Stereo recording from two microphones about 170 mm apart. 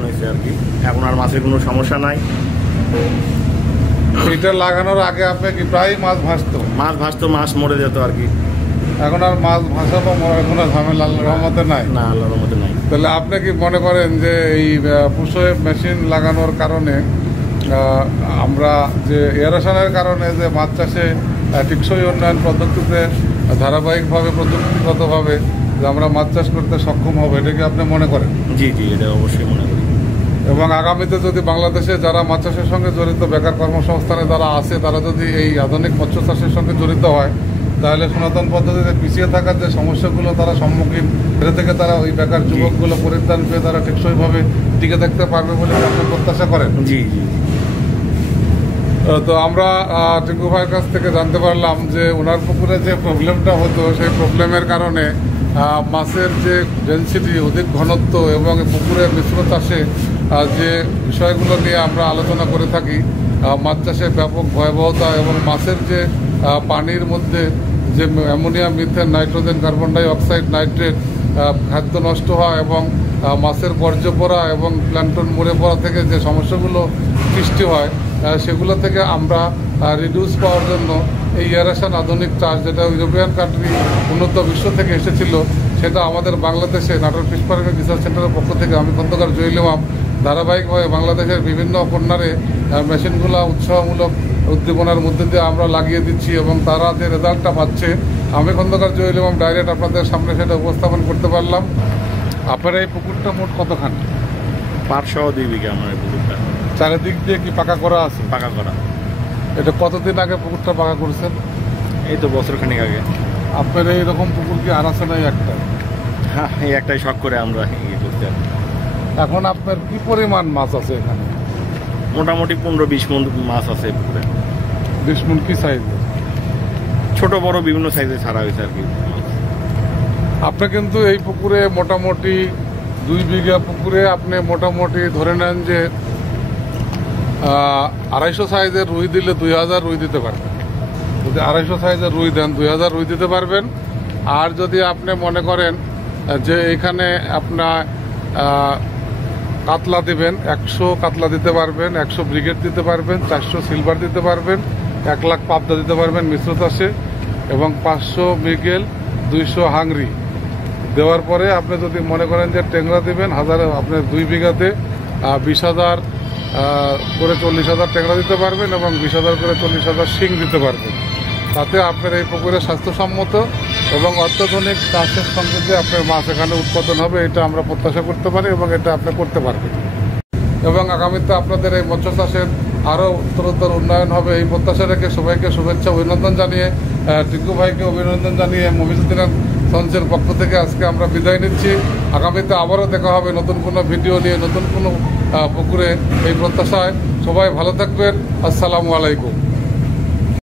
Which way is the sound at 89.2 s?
5° left (ahead or behind).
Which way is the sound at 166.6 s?
25° left (ahead or behind).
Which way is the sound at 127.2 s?
20° right (ahead or behind).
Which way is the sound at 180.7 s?
10° left (ahead or behind).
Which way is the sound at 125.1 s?
10° left (ahead or behind).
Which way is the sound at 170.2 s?
Centre (ahead or behind).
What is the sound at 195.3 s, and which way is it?
Speech, 5° left (ahead or behind).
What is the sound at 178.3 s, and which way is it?
Speech, 5° right (ahead or behind).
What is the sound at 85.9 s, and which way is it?
Speech, 10° left (ahead or behind).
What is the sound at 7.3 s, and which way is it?
Speech, 25° right (ahead or behind).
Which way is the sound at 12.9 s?
5° left (ahead or behind).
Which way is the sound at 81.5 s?
10° left (ahead or behind).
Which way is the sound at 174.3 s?
30° right (ahead or behind).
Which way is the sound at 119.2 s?
15° left (ahead or behind).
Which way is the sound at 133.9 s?
10° left (ahead or behind).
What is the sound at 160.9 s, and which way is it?
Speech, 10° right (ahead or behind).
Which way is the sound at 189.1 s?
5° left (ahead or behind).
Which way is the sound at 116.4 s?
20° right (ahead or behind).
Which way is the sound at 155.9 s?
5° right (ahead or behind).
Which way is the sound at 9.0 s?
Centre (ahead or behind).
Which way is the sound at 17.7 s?
Centre (ahead or behind).